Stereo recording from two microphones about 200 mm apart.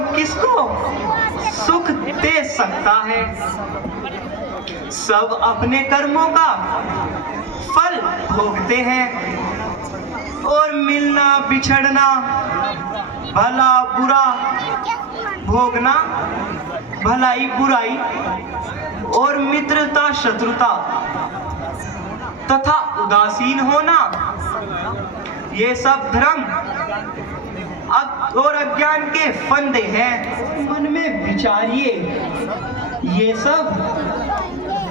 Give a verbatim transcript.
किसको सुख दे सकता है। सब अपने कर्मों का फल भोगते हैं और मिलना बिछड़ना, भला बुरा भोगना, भलाई बुराई और मित्रता शत्रुता तथा उदासीन होना, ये सब धर्म और अज्ञान के फंदे हैं। मन में विचारिए, ये सब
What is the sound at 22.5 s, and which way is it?
A man's voice, 35° left (ahead or behind).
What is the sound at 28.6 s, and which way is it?
A man's voice, 35° left (ahead or behind).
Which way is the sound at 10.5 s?
35° left (ahead or behind).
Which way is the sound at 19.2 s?
35° left (ahead or behind).